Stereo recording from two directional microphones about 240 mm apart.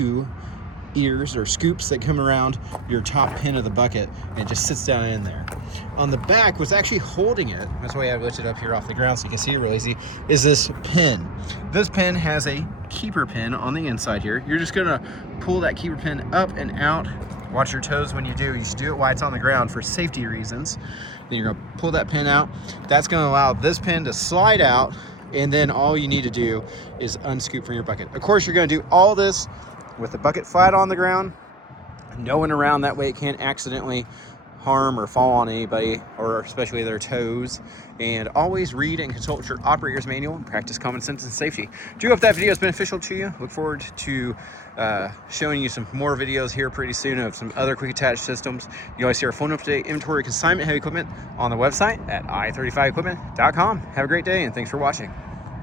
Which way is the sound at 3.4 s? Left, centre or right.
Right.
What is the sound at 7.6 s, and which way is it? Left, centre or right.
Speech, centre.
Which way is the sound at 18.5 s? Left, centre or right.
Centre.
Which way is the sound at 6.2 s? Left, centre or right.
Right.